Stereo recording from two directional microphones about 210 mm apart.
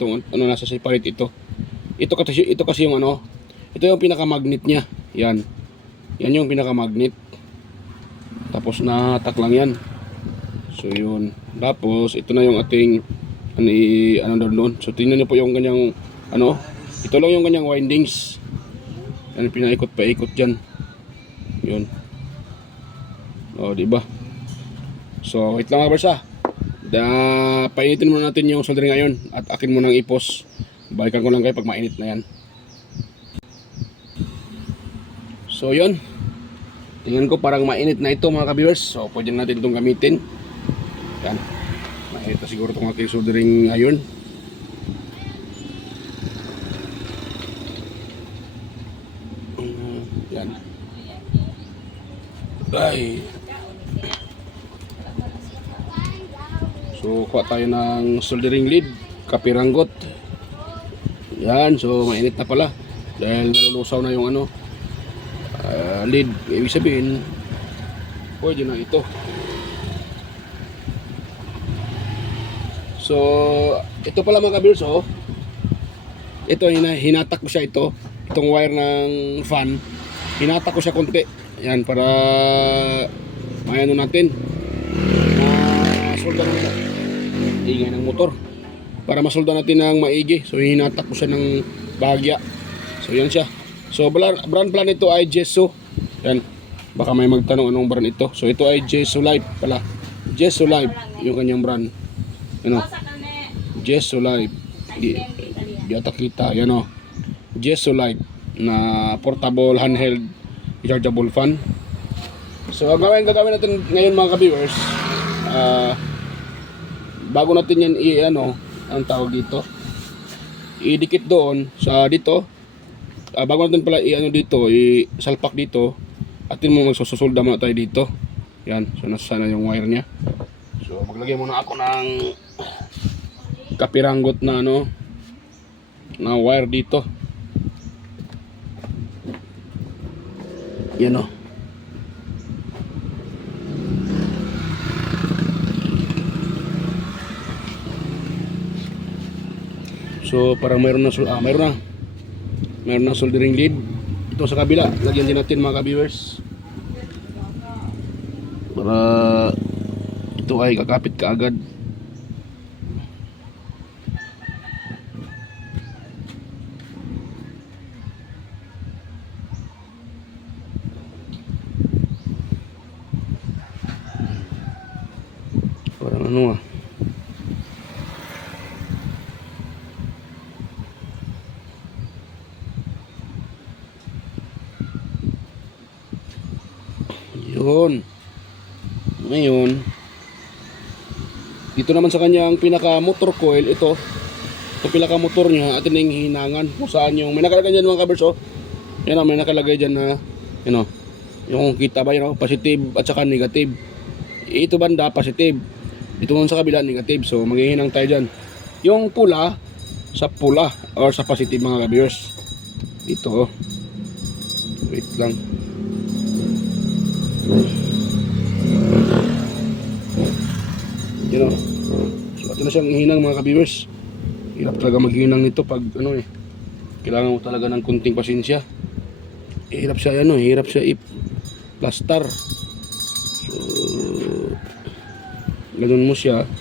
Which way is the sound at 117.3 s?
30° left (ahead or behind).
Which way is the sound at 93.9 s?
35° left (ahead or behind).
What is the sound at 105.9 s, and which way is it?
Speech, 35° left (ahead or behind).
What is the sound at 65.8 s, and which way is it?
Speech, 30° left (ahead or behind).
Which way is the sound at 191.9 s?
30° left (ahead or behind).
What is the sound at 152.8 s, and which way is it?
Speech, 35° left (ahead or behind).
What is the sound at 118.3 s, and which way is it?
Speech, 25° left (ahead or behind).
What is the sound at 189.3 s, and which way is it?
Speech, 30° left (ahead or behind).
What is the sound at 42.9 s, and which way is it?
Speech, 40° left (ahead or behind).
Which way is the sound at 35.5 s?
35° left (ahead or behind).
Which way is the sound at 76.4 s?
40° left (ahead or behind).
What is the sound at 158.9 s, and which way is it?
Speech, 25° left (ahead or behind).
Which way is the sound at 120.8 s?
30° left (ahead or behind).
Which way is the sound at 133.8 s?
20° left (ahead or behind).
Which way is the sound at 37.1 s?
10° left (ahead or behind).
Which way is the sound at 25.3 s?
30° left (ahead or behind).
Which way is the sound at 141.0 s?
30° left (ahead or behind).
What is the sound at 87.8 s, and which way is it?
Speech, 30° left (ahead or behind).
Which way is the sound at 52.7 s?
30° left (ahead or behind).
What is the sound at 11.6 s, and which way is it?
Speech, 30° left (ahead or behind).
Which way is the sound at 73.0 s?
35° left (ahead or behind).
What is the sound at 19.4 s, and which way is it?
Speech, 35° left (ahead or behind).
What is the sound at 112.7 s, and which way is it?
Speech, 35° left (ahead or behind).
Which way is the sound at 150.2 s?
35° left (ahead or behind).